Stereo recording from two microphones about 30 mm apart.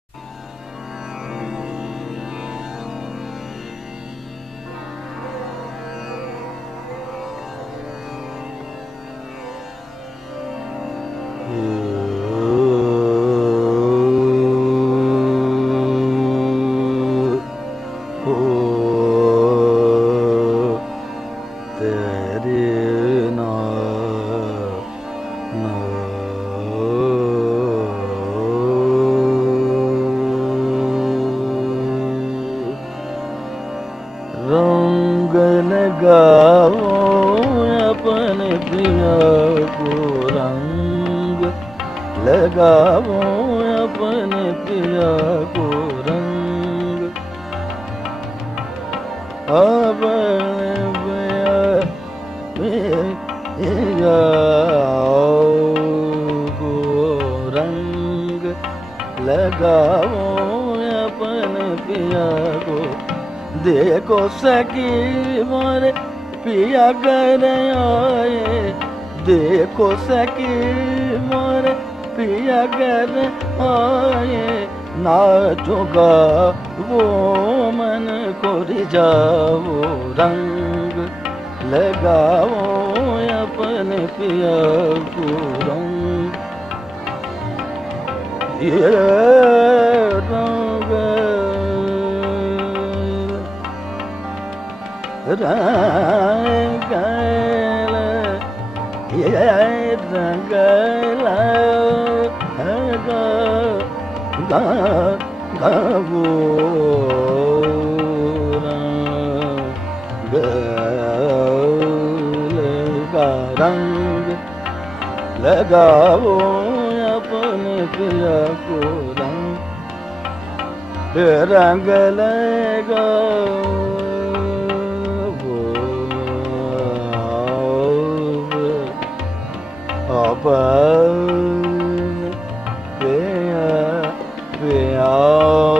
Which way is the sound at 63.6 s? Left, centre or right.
Centre.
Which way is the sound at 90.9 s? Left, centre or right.
Centre.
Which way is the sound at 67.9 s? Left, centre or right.
Centre.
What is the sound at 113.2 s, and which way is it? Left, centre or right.
Music, right.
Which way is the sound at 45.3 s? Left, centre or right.
Centre.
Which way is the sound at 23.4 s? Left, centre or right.
Centre.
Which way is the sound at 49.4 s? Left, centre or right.
Centre.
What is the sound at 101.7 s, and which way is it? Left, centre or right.
Music, centre.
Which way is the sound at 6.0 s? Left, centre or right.
Centre.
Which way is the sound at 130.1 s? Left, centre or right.
Right.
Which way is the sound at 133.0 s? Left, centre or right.
Centre.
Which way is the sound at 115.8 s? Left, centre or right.
Right.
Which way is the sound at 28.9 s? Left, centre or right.
Centre.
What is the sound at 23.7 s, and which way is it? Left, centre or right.
Mantra, centre.